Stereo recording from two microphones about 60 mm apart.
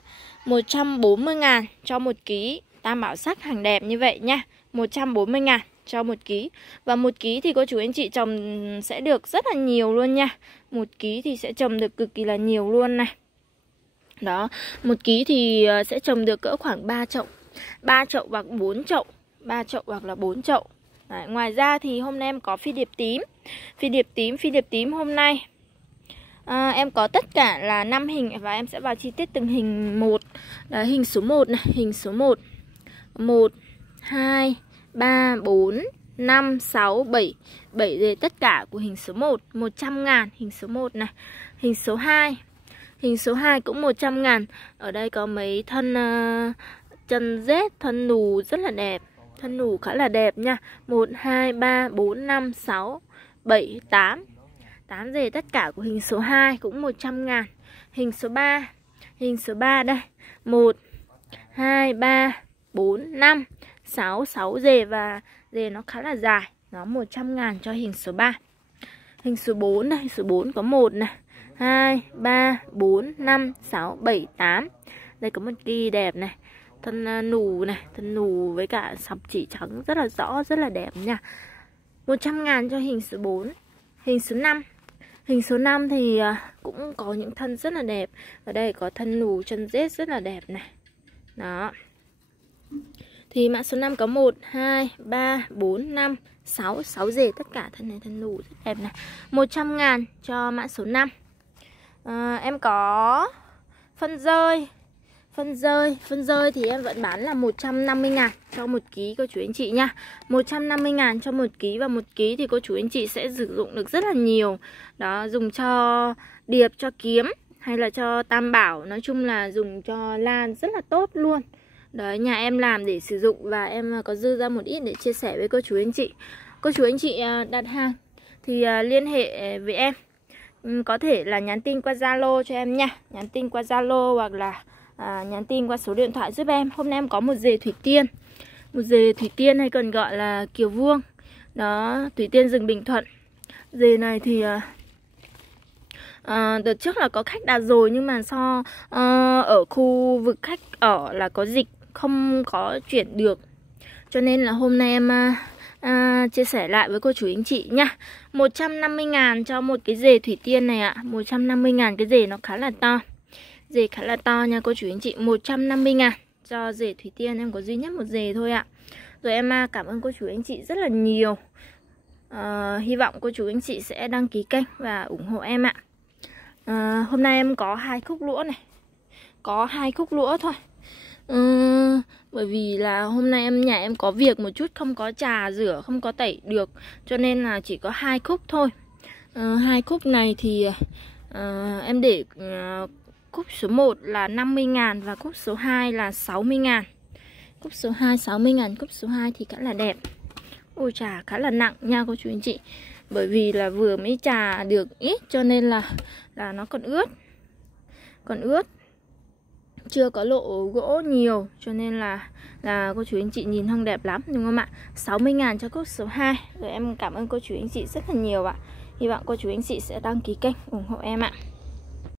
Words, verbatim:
một trăm bốn mươi ngàn cho một ký. Tam bảo sắc hàng đẹp như vậy nha. một trăm bốn mươi ngàn cho một ký. Và một ký thì cô chú anh chị trồng sẽ được rất là nhiều luôn nha. Một ký thì sẽ trồng được cực kỳ là nhiều luôn này. Đó, một ký thì sẽ trồng được cỡ khoảng ba chậu. ba chậu hoặc bốn chậu. ba chậu hoặc là bốn chậu. Đấy, ngoài ra thì hôm nay em có phi điệp tím. Phi điệp tím, phi điệp tím hôm nay à, em có tất cả là năm hình và em sẽ vào chi tiết từng hình một. Đấy, hình số một này, hình số một. một, hai, ba, bốn, năm, sáu, bảy. bảy về tất cả của hình số một, một trăm ngàn hình số một này. Hình số hai. Hình số hai cũng một trăm ngàn. Ở đây có mấy thân uh, chân rết, thân nù rất là đẹp. Thân nù khá là đẹp nha. một, hai, ba, bốn, năm, sáu, bảy, tám. tám về tất cả của hình số hai cũng một trăm ngàn. Hình số ba. Hình số ba đây. một, hai, ba, bốn, năm, sáu. sáu dề và dề nó khá là dài. Nó một trăm ngàn cho hình số ba. Hình số bốn đây. Hình số bốn có một này. hai, ba, bốn, năm, sáu, bảy, tám. Đây có một ghi đẹp này. Thân nù này. Thân nù với cả sọc chỉ trắng rất là rõ, rất là đẹp nha. một trăm ngàn cho hình số bốn. Hình số năm. Hình số năm thì cũng có những thân rất là đẹp. Ở đây có thân nù chân rết rất là đẹp này. Đó. Thì mã số năm có một, hai, ba, bốn, năm, sáu. sáu rề tất cả thân này, thân nù rất đẹp này. một trăm ngàn cho mã số năm. à, Em có phân rơi. Phân rơi, phân rơi thì em vẫn bán là một trăm năm mươi ngàn cho một ký cô chú anh chị nha. một trăm năm mươi ngàn cho một ký. Và một ký thì cô chú anh chị sẽ sử dụng được rất là nhiều. Đó, dùng cho điệp, cho kiếm hay là cho tam bảo. Nói chung là dùng cho lan rất là tốt luôn. Đấy, nhà em làm để sử dụng và em có dư ra một ít để chia sẻ với cô chú anh chị. Cô chú anh chị đặt hàng thì liên hệ với em. Có thể là nhắn tin qua Zalo cho em nha. Nhắn tin qua Zalo hoặc là à, nhắn tin qua số điện thoại giúp em. Hôm nay em có một dề thủy tiên. Một dề thủy tiên hay còn gọi là kiều vuông. Đó, thủy tiên rừng Bình Thuận. Dề này thì à, đợt trước là có khách đặt rồi. Nhưng mà do à, ở khu vực khách ở là có dịch, không có chuyển được. Cho nên là hôm nay em à, à, chia sẻ lại với cô chú anh chị nha. một trăm năm mươi ngàn cho một cái dề thủy tiên này ạ. một trăm năm mươi ngàn, cái dề nó khá là to. Dề khá là to nha cô chú anh chị. một trăm năm mươi ngàn cho dề thủy tiên. Em có duy nhất một dề thôi ạ. Rồi em cảm ơn cô chú anh chị rất là nhiều. à, Hy vọng cô chú anh chị sẽ đăng ký kênh và ủng hộ em ạ. à, Hôm nay em có hai khúc lũa này. Có hai khúc lũa thôi. à, Bởi vì là hôm nay em nhà em có việc một chút, không có trà rửa, không có tẩy được. Cho nên là chỉ có hai khúc thôi. à, Hai khúc này thì à, em để à, khúc số một là năm mươi ngàn và khúc số hai là sáu mươi ngàn. Khúc số hai sáu mươi ngàn, khúc số hai thì khá là đẹp. Ôi trà khá là nặng nha cô chú anh chị. Bởi vì là vừa mới trà được ít cho nên là là nó còn ướt. Còn ướt. Chưa có lộ gỗ nhiều cho nên là là cô chú anh chị nhìn không đẹp lắm đúng không ạ? sáu mươi ngàn cho khúc số hai. Rồi em cảm ơn cô chú anh chị rất là nhiều ạ. Hy vọng cô chú anh chị sẽ đăng ký kênh ủng hộ em ạ.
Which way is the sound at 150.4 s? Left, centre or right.
Left.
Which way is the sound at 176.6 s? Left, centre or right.
Left.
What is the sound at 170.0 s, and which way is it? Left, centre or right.
Speech, left.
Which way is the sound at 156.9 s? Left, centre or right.
Left.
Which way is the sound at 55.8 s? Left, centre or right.
Left.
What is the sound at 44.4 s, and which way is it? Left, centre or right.
A woman's voice, centre.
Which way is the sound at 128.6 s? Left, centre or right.
Left.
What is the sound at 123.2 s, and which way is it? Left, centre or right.
A woman's voice, left.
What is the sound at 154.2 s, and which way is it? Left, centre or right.
Speech, left.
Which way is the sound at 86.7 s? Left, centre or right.
Left.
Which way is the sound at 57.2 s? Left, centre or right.
Left.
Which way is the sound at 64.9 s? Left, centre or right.
Left.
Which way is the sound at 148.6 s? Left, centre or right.
Left.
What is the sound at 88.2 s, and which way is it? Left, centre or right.
Speech, left.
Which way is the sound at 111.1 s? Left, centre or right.
Left.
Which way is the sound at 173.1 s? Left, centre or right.
Centre.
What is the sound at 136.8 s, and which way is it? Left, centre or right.
Speech, centre.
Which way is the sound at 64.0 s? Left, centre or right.
Left.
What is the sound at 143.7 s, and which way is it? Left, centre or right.
Speech, left.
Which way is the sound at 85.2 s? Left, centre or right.
Left.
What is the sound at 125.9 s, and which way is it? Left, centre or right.
Speech, left.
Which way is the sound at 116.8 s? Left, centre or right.
Left.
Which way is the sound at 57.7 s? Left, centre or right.
Centre.